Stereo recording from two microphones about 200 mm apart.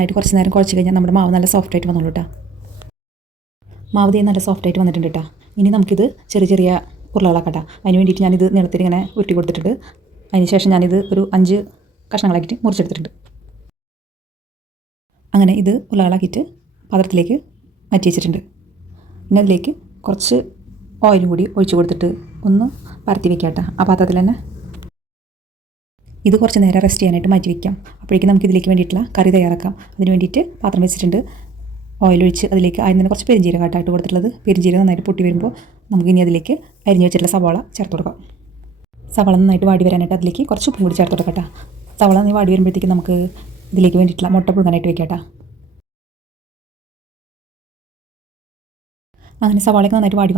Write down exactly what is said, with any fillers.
ആയിട്ട് കുറച്ച് നേരം കുഴച്ച് കഴിഞ്ഞാൽ നമ്മുടെ മാവ് നല്ല സോഫ്റ്റായിട്ട് വന്നോളൂ കേട്ടോ. മാവ് തീ നല്ല സോഫ്റ്റായിട്ട് വന്നിട്ടുണ്ട് കേട്ടോ. ഇനി നമുക്കിത് ചെറിയ ചെറിയ ഉരുളകളാക്കട്ടോ. അതിന് വേണ്ടിയിട്ട് ഞാനിത് നീളത്തിൽ ഇങ്ങനെ ഉരുട്ടി കൊടുത്തിട്ടുണ്ട്. അതിന് ശേഷം ഞാനിത് ഒരു അഞ്ച് കഷ്ണങ്ങളാക്കിയിട്ട് മുറിച്ചെടുത്തിട്ടുണ്ട്. അങ്ങനെ ഇത് ഉരുളകളാക്കിയിട്ട് പാത്രത്തിലേക്ക് മാറ്റി വെച്ചിട്ടുണ്ട്. പിന്നെ അതിലേക്ക് കുറച്ച് ഓയിലും കൂടി ഒഴിച്ച് കൊടുത്തിട്ട് ഒന്ന് പരത്തി വെക്കാം കേട്ടോ ആ പാത്രത്തിൽ തന്നെ. ഇത് കുറച്ച് നേരം റെസ്റ്റ് ചെയ്യാനായിട്ട് മാറ്റി വയ്ക്കാം. അപ്പോഴേക്കും നമുക്ക് ഇതിലേക്ക് വേണ്ടിയിട്ടുള്ള കറി തയ്യാറാക്കാം. അതിന് വേണ്ടിയിട്ട് പാത്രം വെച്ചിട്ടുണ്ട്. ഓയിൽ ഒഴിച്ച് അതിലേക്ക് ആദ്യം തന്നെ കുറച്ച് പെരിഞ്ചീരകം ആയിട്ട് കൊടുത്തിട്ടുള്ളത്. പെരിഞ്ചീരകം നന്നായിട്ട് പൊട്ടി വരുമ്പോൾ നമുക്ക് ഇനി അതിലേക്ക് അരിഞ്ഞ് വെച്ചിട്ടുള്ള സവാള ചേർത്ത് കൊടുക്കാം. സവാള നന്നായിട്ട് വാടി വരാനായിട്ട് അതിലേക്ക് കുറച്ച് ഉപ്പും കൂടി ചേർത്ത് കൊടുക്കാം. സവാള നന്നായി വാടി വരുമ്പോഴത്തേക്കും നമുക്ക് ഇതിലേക്ക് വേണ്ടിയിട്ടുള്ള മുട്ട പുഴുങ്ങാനായിട്ട് വെക്കാം കേട്ടോ. അങ്ങനെ സവാളയൊക്കെ നന്നായിട്ട് വാടി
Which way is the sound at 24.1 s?
10° right (ahead or behind).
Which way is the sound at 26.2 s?
45° right (ahead or behind).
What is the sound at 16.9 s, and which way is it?
A woman's voice, 40° right (ahead or behind).